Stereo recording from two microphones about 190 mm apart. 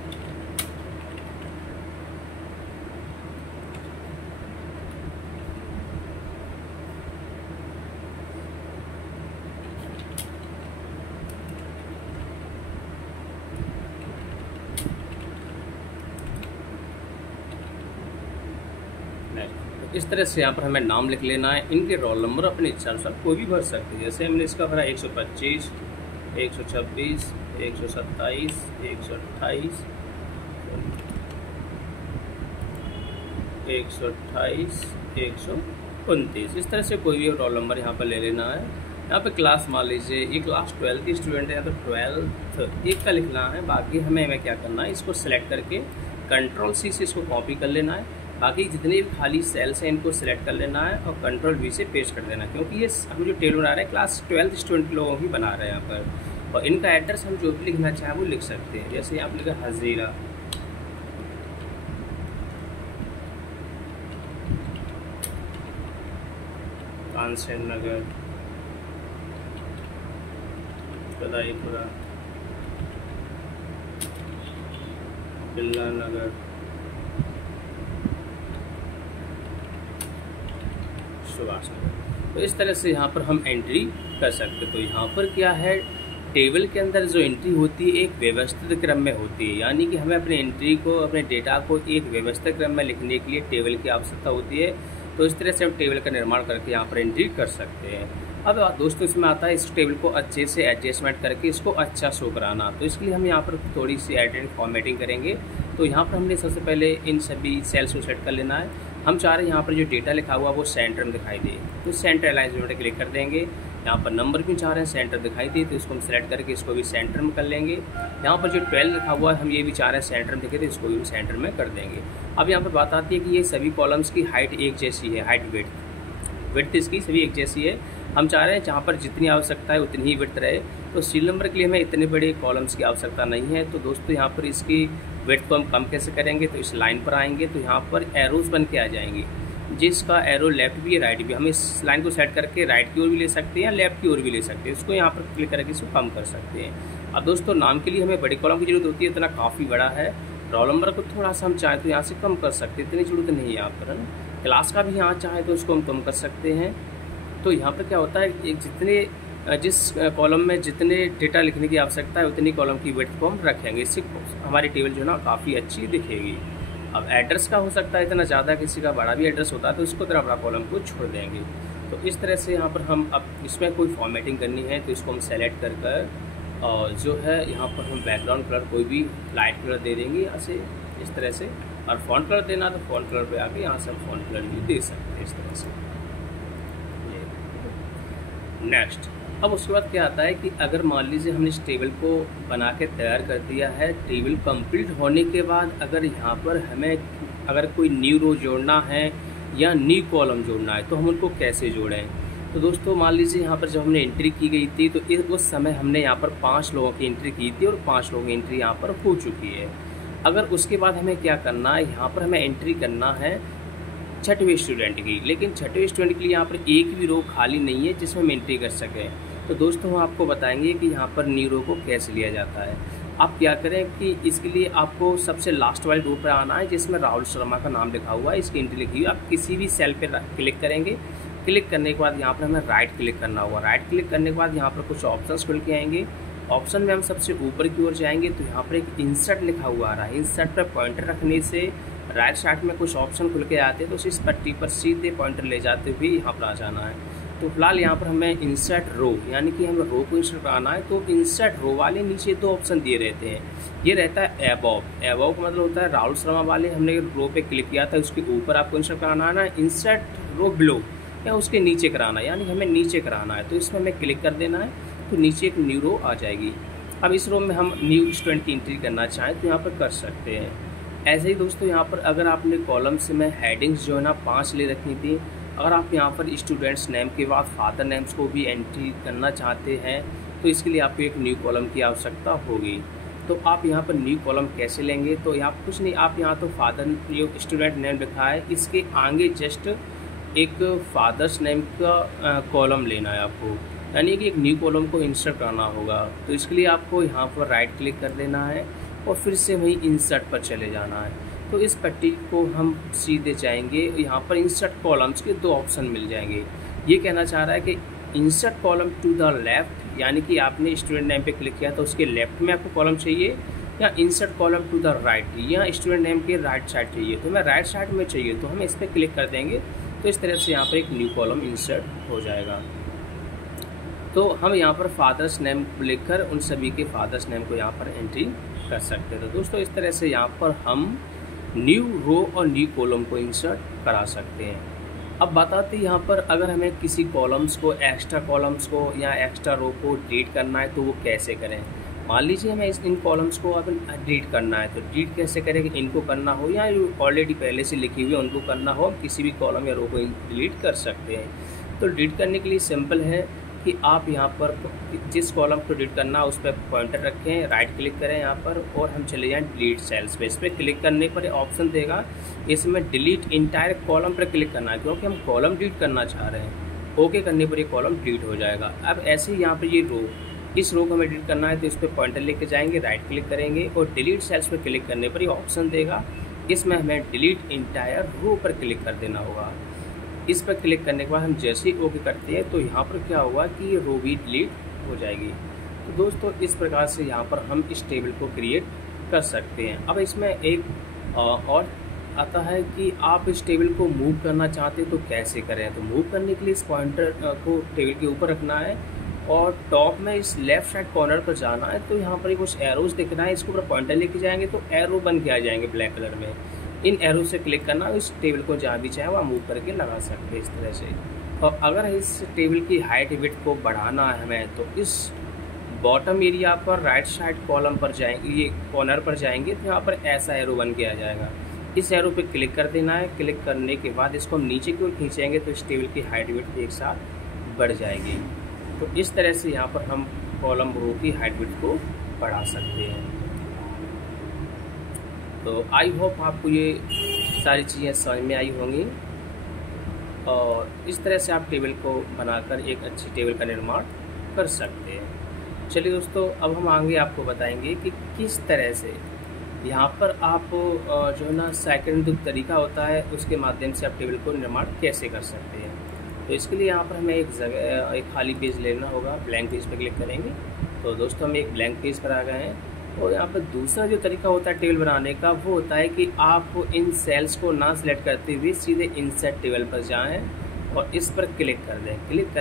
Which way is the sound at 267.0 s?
50° left (ahead or behind).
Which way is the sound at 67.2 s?
60° left (ahead or behind).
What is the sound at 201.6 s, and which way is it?
Speech, 60° left (ahead or behind).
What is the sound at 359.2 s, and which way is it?
Speech, 50° left (ahead or behind).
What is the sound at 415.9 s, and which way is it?
A man's voice, 50° left (ahead or behind).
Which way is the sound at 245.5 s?
55° left (ahead or behind).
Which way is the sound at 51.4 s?
60° left (ahead or behind).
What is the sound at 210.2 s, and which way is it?
Speech, 55° left (ahead or behind).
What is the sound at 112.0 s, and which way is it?
Speech, 60° left (ahead or behind).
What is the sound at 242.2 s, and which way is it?
A man's voice, 55° left (ahead or behind).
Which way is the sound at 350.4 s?
50° left (ahead or behind).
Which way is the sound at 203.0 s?
55° left (ahead or behind).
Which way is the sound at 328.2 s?
50° left (ahead or behind).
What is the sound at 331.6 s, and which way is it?
Speech, 50° left (ahead or behind).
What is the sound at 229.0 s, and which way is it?
Speech, 55° left (ahead or behind).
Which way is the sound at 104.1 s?
60° left (ahead or behind).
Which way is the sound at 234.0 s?
55° left (ahead or behind).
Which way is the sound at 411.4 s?
50° left (ahead or behind).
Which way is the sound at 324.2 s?
50° left (ahead or behind).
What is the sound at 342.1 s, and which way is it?
Speech, 50° left (ahead or behind).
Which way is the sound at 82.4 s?
55° left (ahead or behind).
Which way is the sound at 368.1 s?
50° left (ahead or behind).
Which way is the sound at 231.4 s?
55° left (ahead or behind).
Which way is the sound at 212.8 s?
55° left (ahead or behind).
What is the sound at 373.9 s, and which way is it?
Speech, 50° left (ahead or behind).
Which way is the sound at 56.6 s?
60° left (ahead or behind).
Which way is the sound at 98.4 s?
55° left (ahead or behind).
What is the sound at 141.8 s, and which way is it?
Speech, 60° left (ahead or behind).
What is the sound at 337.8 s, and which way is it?
Speech, 50° left (ahead or behind).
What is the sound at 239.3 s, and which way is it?
A man's voice, 55° left (ahead or behind).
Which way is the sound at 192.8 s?
55° left (ahead or behind).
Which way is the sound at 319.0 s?
55° left (ahead or behind).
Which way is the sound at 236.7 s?
55° left (ahead or behind).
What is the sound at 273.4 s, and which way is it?
Speech, 55° left (ahead or behind).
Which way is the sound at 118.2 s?
60° left (ahead or behind).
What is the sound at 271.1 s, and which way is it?
Speech, 50° left (ahead or behind).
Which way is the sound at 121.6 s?
60° left (ahead or behind).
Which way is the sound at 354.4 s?
45° left (ahead or behind).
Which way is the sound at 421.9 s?
50° left (ahead or behind).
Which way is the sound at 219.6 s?
55° left (ahead or behind).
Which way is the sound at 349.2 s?
55° left (ahead or behind).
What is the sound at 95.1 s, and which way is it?
Speech, 55° left (ahead or behind).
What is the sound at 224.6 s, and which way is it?
Speech, 55° left (ahead or behind).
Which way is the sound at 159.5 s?
55° left (ahead or behind).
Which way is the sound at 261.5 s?
55° left (ahead or behind).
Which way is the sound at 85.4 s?
55° left (ahead or behind).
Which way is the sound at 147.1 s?
60° left (ahead or behind).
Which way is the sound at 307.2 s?
55° left (ahead or behind).